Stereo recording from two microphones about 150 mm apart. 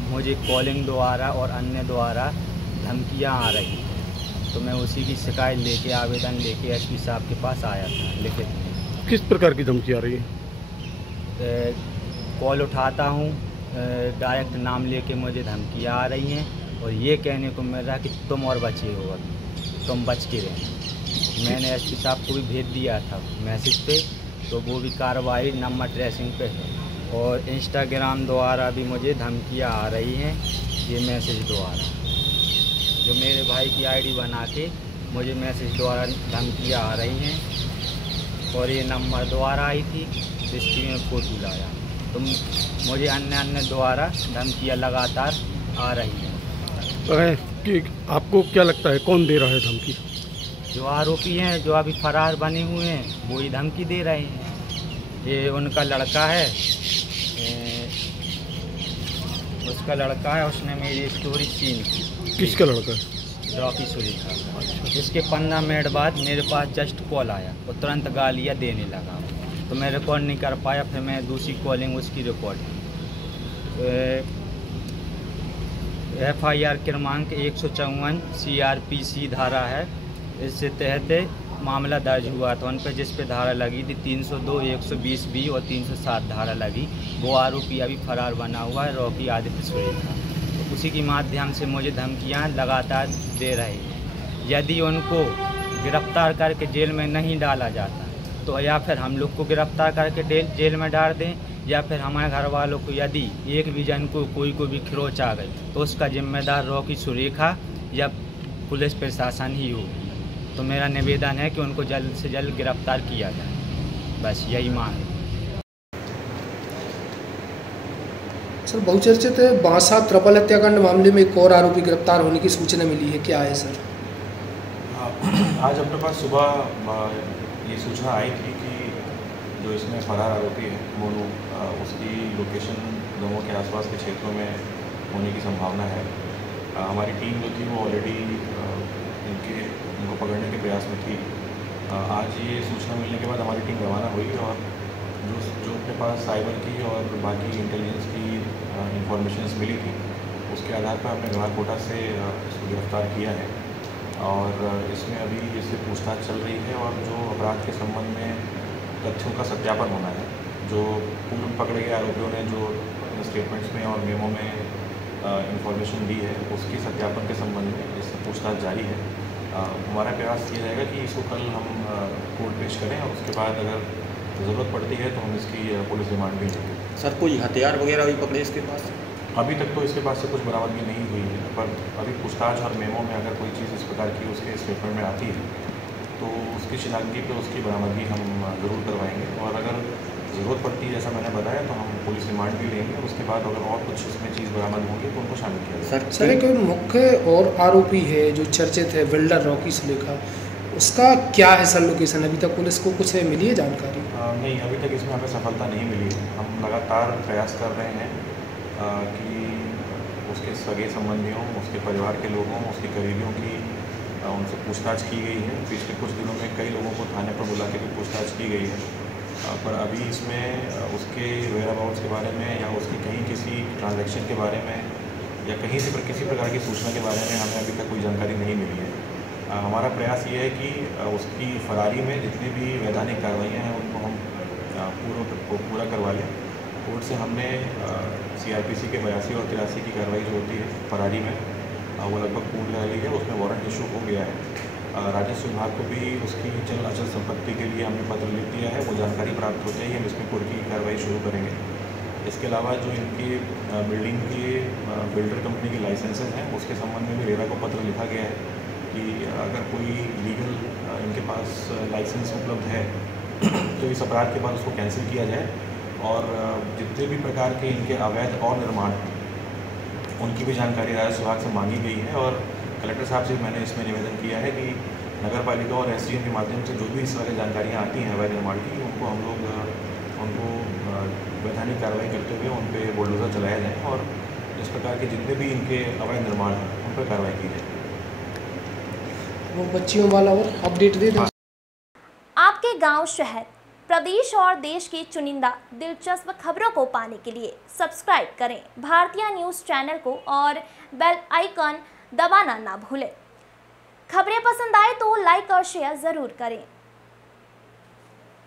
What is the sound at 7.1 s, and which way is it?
Speech, 10° left (ahead or behind).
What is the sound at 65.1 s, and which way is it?
Speech, 5° left (ahead or behind).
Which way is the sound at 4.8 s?
20° left (ahead or behind).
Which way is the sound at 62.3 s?
10° left (ahead or behind).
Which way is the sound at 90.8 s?
15° left (ahead or behind).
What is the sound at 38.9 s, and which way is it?
Speech, 5° left (ahead or behind).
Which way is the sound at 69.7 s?
10° left (ahead or behind).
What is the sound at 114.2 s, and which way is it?
Speech, 10° left (ahead or behind).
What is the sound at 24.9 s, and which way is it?
Speech, 15° left (ahead or behind).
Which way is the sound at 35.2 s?
5° left (ahead or behind).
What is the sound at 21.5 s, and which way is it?
Speech, 10° left (ahead or behind).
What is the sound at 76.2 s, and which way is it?
Speech, 10° left (ahead or behind).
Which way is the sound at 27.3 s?
15° left (ahead or behind).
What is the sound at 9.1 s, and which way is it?
Speech, 5° left (ahead or behind).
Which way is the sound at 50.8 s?
10° left (ahead or behind).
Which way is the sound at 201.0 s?
35° left (ahead or behind).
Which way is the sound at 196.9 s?
40° left (ahead or behind).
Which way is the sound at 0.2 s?
15° left (ahead or behind).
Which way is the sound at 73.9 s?
10° left (ahead or behind).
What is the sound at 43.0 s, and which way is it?
Speech, 10° left (ahead or behind).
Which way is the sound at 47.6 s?
5° left (ahead or behind).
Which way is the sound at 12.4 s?
15° left (ahead or behind).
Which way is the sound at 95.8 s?
10° left (ahead or behind).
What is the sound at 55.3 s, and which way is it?
Speech, 15° left (ahead or behind).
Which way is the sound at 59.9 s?
10° left (ahead or behind).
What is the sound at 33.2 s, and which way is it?
Speech, 5° left (ahead or behind).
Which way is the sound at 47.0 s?
Centre (ahead or behind).